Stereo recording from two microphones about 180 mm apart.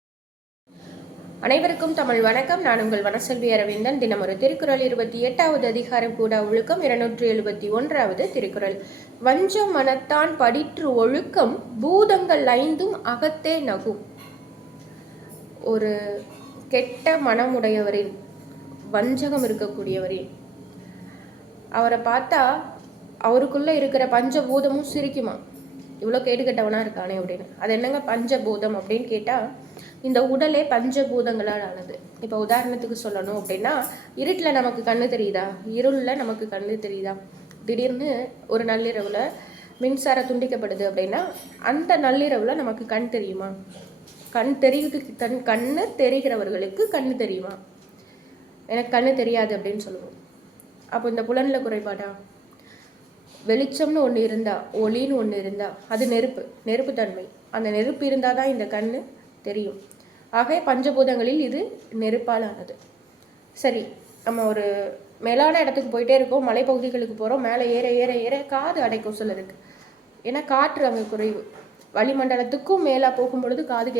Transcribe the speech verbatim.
அனைவருக்கும் தமிழ் வணக்கம். நான் உங்கள் வனசெல்வி அரவிந்தன். தினமொரு திருக்குறள் இருபத்தி எட்டாவது அதிகாரம் கூட ஒழுக்கம் இருநூற்றி எழுபத்தி ஒன்றாவது திருக்குறள். வஞ்சம் மனத்தான் படிற்று ஒழுக்கம் பூதங்கள் ஐந்தும் அகத்தே நகும். ஒரு கெட்ட மனமுடையவரின், வஞ்சகம் இருக்கக்கூடியவரின், அவரை பார்த்தா அவருக்குள்ள இருக்கிற பஞ்சபூதமும் சிரிக்குமா, இவ்வளோ கேட்டுக்கட்டவனா இருக்கானே அப்படின்னு. அது என்னங்க பஞ்சபூதம் அப்படின்னு கேட்டால், இந்த உடலே பஞ்சபூதங்களால் ஆனது. இப்போ உதாரணத்துக்கு சொல்லணும் அப்படின்னா, இருட்டில் நமக்கு கண்ணு தெரியுதா, இருளில் நமக்கு கண்ணு தெரியுதா, திடீர்னு ஒரு நள்ளிரவில் மின்சாரம் துண்டிக்கப்படுது அப்படின்னா அந்த நள்ளிரவில் நமக்கு கண் தெரியுமா? கண் தெரியுது, தன் கண்ணு தெரிகிறவர்களுக்கு கண்ணு தெரியுமா? எனக்கு கண்ணு தெரியாது அப்படின்னு சொல்லுவோம். அப்போ இந்த புலனில் குறைபாடா? வெளிச்சம்னு ஒன்று இருந்தா, ஒளின்னு ஒன்று இருந்தா, அது நெருப்பு, நெருப்பு தன்மை. அந்த நெருப்பு இருந்தால் தான் இந்த கண்ணு தெரியும். ஆக பஞ்சபூதங்களில் இது நெருப்பால் ஆனது. சரி, நம்ம ஒரு மேலான இடத்துக்கு போயிட்டே இருக்கோம், மலைப்பகுதிகளுக்கு போகிறோம், மேலே ஏற ஏற ஏற காது அடைக்கும் சில இருக்குது. ஏன்னா காற்று அங்கே குறைவு. வளிமண்டலத்துக்கும் மேலே போகும் பொழுது காது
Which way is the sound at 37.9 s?
15° left (ahead or behind).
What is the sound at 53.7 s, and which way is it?
A woman's voice, 15° left (ahead or behind).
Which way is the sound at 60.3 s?
15° left (ahead or behind).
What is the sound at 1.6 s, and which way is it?
A woman's voice, 15° left (ahead or behind).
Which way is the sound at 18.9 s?
15° left (ahead or behind).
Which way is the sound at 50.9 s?
15° left (ahead or behind).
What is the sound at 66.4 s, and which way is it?
A woman's voice, 15° left (ahead or behind).